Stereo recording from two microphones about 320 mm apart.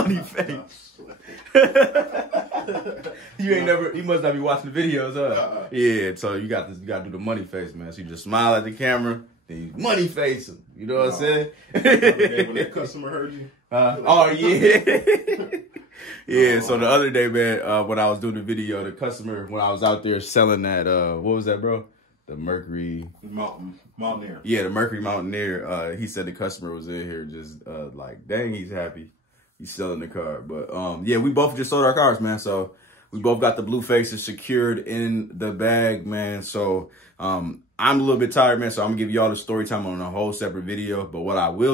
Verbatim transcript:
funny face. You ain't never. He must not be watching the videos, huh? Uh-uh. Yeah. So you got to you got to do the money face, man. So you just smile at the camera, then you money face him. You know what I'm saying? When that customer heard you. Uh, oh yeah. Yeah. Oh, so the other day, man, uh, when I was doing the video, the customer when I was out there selling that, uh, what was that, bro? The Mercury Mountain Mountaineer. Yeah, the Mercury Mountaineer. Uh, he said the customer was in here just uh, like, dang, he's happy. He's selling the car. But um, yeah, we both just sold our cars, man. So we both got the blue faces secured in the bag, man. So um, I'm a little bit tired, man. So I'm gonna give y'all the story time on a whole separate video. But what I will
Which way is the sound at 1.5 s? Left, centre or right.
Centre.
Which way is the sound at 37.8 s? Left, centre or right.
Centre.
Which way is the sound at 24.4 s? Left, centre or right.
Centre.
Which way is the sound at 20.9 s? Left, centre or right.
Left.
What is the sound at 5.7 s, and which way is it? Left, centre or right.
Speech, centre.